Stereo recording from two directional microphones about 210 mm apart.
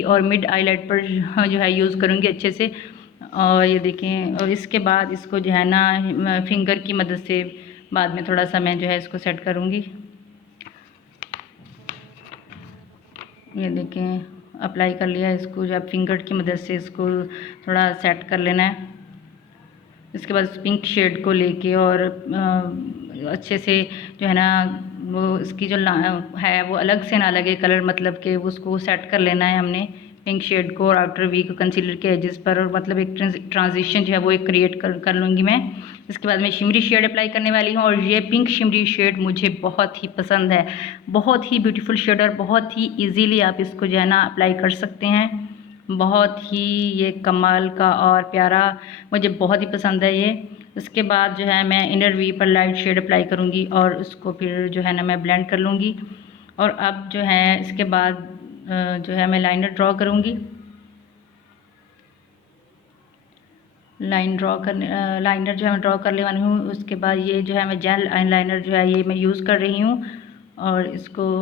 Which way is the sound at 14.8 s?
20° left (ahead or behind).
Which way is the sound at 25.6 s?
15° left (ahead or behind).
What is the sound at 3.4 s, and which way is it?
Speech, 15° left (ahead or behind).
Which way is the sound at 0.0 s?
25° left (ahead or behind).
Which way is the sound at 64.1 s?
20° left (ahead or behind).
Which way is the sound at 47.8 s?
20° left (ahead or behind).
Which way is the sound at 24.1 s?
20° left (ahead or behind).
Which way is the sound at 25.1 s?
35° left (ahead or behind).